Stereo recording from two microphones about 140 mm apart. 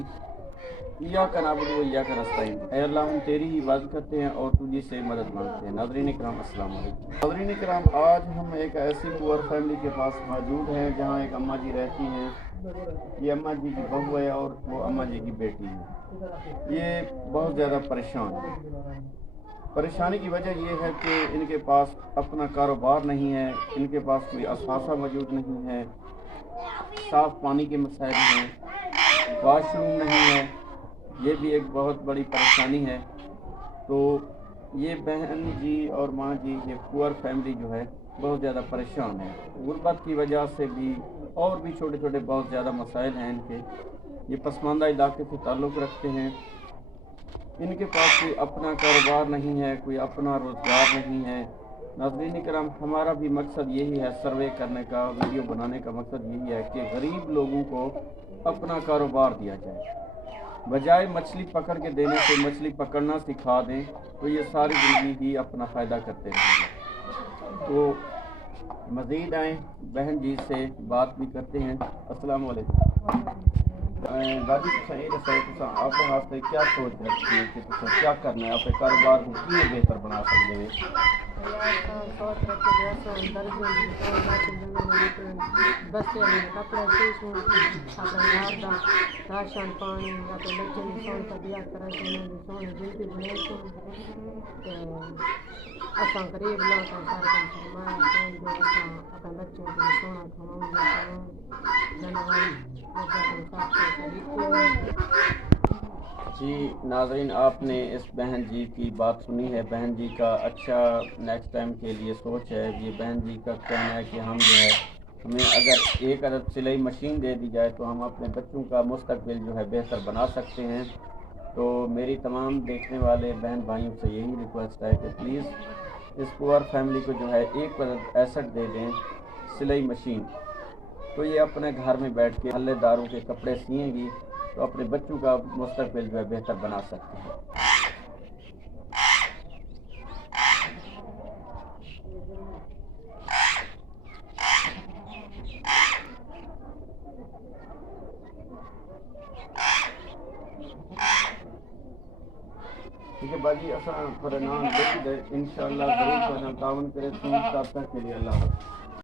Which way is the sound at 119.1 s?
20° left (ahead or behind).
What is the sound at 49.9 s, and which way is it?
A man's voice, 15° left (ahead or behind).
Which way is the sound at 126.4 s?
20° left (ahead or behind).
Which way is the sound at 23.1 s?
15° left (ahead or behind).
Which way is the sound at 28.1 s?
50° left (ahead or behind).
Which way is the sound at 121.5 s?
15° left (ahead or behind).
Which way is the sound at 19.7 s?
15° left (ahead or behind).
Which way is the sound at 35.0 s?
15° left (ahead or behind).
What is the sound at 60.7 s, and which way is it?
A man's voice, 20° left (ahead or behind).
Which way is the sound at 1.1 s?
15° left (ahead or behind).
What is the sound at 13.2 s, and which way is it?
A man's voice, 15° left (ahead or behind).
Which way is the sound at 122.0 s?
20° left (ahead or behind).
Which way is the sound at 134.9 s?
20° left (ahead or behind).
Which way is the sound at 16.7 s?
15° left (ahead or behind).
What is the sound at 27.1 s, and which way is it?
A man's voice, 20° left (ahead or behind).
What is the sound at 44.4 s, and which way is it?
A man's voice, 25° left (ahead or behind).